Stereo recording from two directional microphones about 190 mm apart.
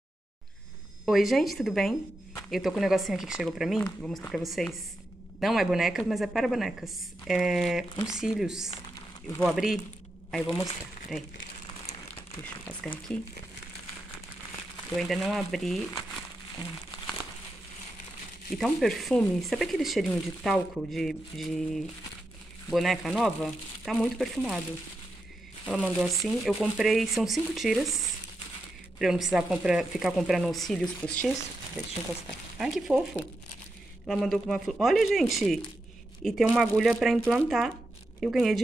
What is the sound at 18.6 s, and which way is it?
Speech, centre (ahead or behind).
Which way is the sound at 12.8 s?
Centre (ahead or behind).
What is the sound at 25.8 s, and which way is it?
A woman's voice, centre (ahead or behind).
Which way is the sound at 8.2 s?
5° right (ahead or behind).